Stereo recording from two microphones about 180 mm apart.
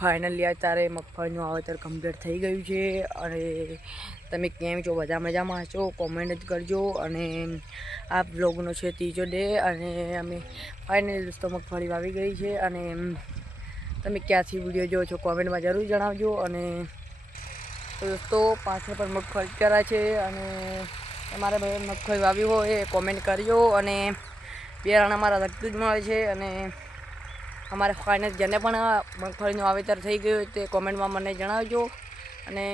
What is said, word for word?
Finally અત્યારે મગફળીનું વાવેતર કમ્પ્લીટ થઈ ગયું છે અને તમે કેમ છો? બધા મજામાં છો? કોમેન્ટ જ કરજો. અને આ બ્લોગનો છે ત્રીજો ડે અને અમે ફાઇનલી દોસ્તો મગફળી વાવી ગઈ છે અને તમે ક્યાંથી વિડીયો જોવો છો કોમેન્ટમાં જરૂર જણાવજો. અને દોસ્તો પાછળ પર મગફળી કરાય છે અને તમારે ભાઈ મગફળી વાવી હોય એ કોમેન્ટ કરજો. અને બિયારણ અમારા લગતું જ મળે છે અને અમારે ફાઇનલ જેને પણ મગફળીનું વાવેતર થઈ ગયું તે કોમેન્ટમાં મને જણાવજો. અને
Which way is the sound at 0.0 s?
10° right (ahead or behind).